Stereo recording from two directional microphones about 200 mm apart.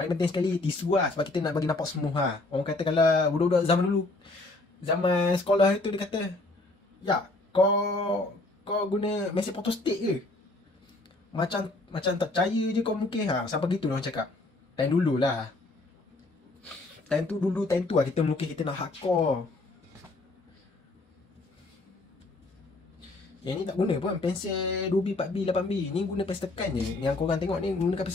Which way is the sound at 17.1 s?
5° left (ahead or behind).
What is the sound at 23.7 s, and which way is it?
Speech, 25° left (ahead or behind).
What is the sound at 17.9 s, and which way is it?
Speech, 30° left (ahead or behind).